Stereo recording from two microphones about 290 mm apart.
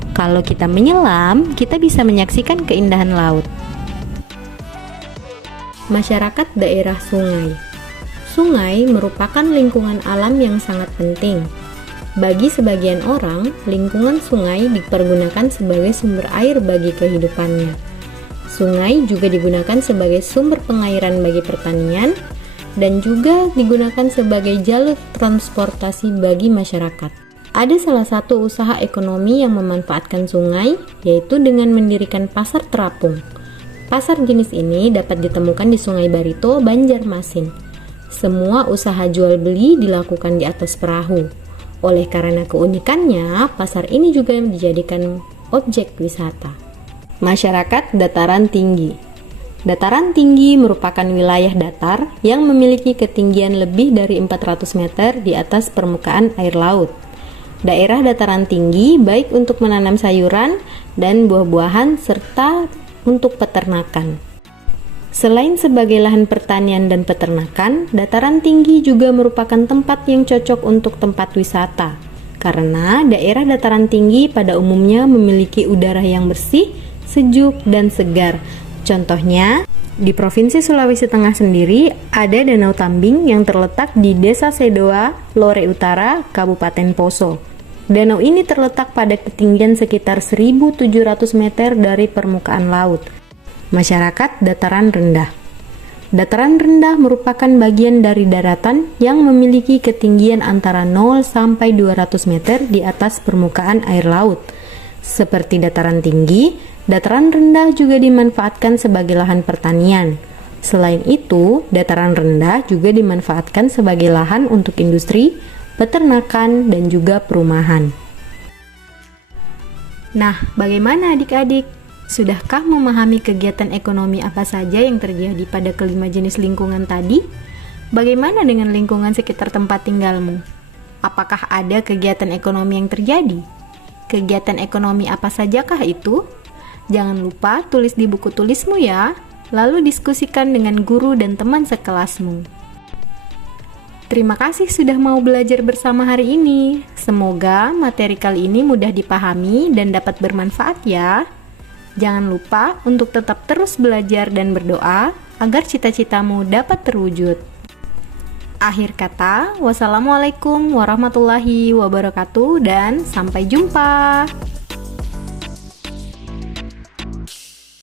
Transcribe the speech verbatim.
Kalau kita menyelam, kita bisa menyaksikan keindahan laut. Masyarakat daerah sungai. Sungai merupakan lingkungan alam yang sangat penting. Bagi sebagian orang, lingkungan sungai dipergunakan sebagai sumber air bagi kehidupannya. Sungai juga digunakan sebagai sumber pengairan bagi pertanian dan juga digunakan sebagai jalur transportasi bagi masyarakat. Ada salah satu usaha ekonomi yang memanfaatkan sungai, yaitu dengan mendirikan pasar terapung. Pasar jenis ini dapat ditemukan di Sungai Barito, Banjarmasin. Semua usaha jual beli dilakukan di atas perahu. Oleh karena keunikannya, pasar ini juga dijadikan objek wisata. Masyarakat dataran tinggi. Dataran tinggi merupakan wilayah datar yang memiliki ketinggian lebih dari empat ratus meter di atas permukaan air laut. Daerah dataran tinggi baik untuk menanam sayuran dan buah-buahan serta untuk peternakan. Selain sebagai lahan pertanian dan peternakan, dataran tinggi juga merupakan tempat yang cocok untuk tempat wisata. Karena daerah dataran tinggi pada umumnya memiliki udara yang bersih, sejuk, dan segar. Contohnya, di Provinsi Sulawesi Tengah sendiri ada Danau Tambing yang terletak di Desa Sedoa, Lore Utara, Kabupaten Poso. Danau ini terletak pada ketinggian sekitar seribu tujuh ratus meter dari permukaan laut. Masyarakat dataran rendah. Dataran rendah merupakan bagian dari daratan yang memiliki ketinggian antara nol sampai dua ratus meter di atas permukaan air laut. Seperti dataran tinggi, dataran rendah juga dimanfaatkan sebagai lahan pertanian. Selain itu, dataran rendah juga dimanfaatkan sebagai lahan untuk industri, peternakan, dan juga perumahan. Nah, bagaimana adik-adik? Sudahkah memahami kegiatan ekonomi apa saja yang terjadi pada kelima jenis lingkungan tadi? Bagaimana dengan lingkungan sekitar tempat tinggalmu? Apakah ada kegiatan ekonomi yang terjadi? Kegiatan ekonomi apa sajakah itu? Jangan lupa tulis di buku tulismu ya, lalu diskusikan dengan guru dan teman sekelasmu. Terima kasih sudah mau belajar bersama hari ini. Semoga materi kali ini mudah dipahami dan dapat bermanfaat ya. Jangan lupa untuk tetap terus belajar dan berdoa agar cita-citamu dapat terwujud. Akhir kata, wassalamualaikum warahmatullahi wabarakatuh dan sampai jumpa.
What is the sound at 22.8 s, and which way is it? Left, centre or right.
A woman's voice, right.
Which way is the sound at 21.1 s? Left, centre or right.
Centre.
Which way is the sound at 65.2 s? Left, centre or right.
Right.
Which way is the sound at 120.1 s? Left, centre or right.
Right.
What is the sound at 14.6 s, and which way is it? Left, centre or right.
Speech, centre.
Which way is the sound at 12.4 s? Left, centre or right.
Right.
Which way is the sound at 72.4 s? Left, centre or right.
Right.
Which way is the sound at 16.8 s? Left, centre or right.
Centre.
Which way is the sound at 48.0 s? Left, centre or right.
Centre.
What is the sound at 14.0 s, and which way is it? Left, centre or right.
A woman's voice, right.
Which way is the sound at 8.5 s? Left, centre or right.
Right.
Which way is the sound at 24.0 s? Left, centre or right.
Right.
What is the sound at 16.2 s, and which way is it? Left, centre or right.
A woman's voice, right.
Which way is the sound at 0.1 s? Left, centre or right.
Right.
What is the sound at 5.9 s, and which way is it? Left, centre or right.
A woman's voice, right.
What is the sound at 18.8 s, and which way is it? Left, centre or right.
A woman's voice, right.